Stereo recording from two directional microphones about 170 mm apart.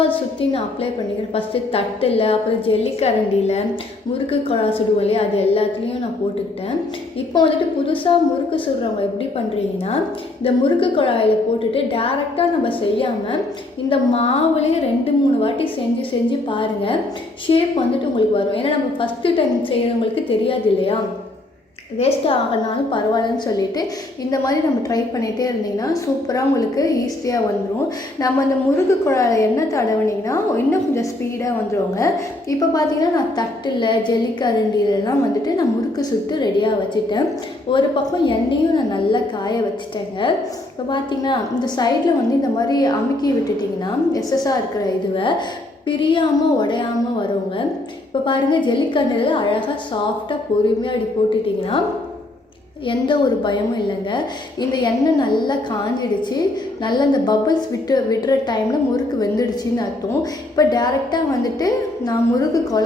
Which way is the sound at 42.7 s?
25° left (ahead or behind).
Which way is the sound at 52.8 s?
25° left (ahead or behind).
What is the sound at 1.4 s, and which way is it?
A woman's voice, 35° left (ahead or behind).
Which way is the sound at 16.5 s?
30° left (ahead or behind).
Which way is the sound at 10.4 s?
30° left (ahead or behind).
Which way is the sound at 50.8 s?
30° left (ahead or behind).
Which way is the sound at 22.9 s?
25° left (ahead or behind).